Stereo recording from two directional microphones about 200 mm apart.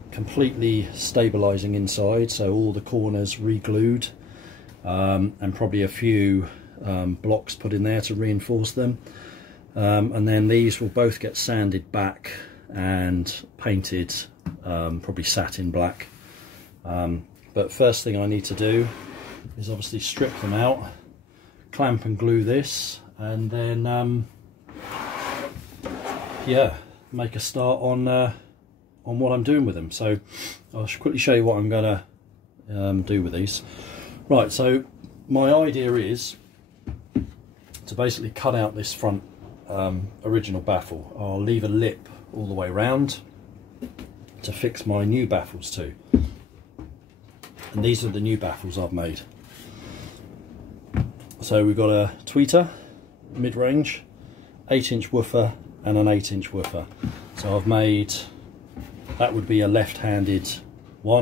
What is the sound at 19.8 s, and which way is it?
Speech, 40° right (ahead or behind).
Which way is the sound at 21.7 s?
40° right (ahead or behind).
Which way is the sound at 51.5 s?
40° right (ahead or behind).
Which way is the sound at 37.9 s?
25° right (ahead or behind).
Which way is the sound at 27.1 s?
40° right (ahead or behind).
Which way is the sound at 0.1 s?
40° right (ahead or behind).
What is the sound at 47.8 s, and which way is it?
Speech, 35° right (ahead or behind).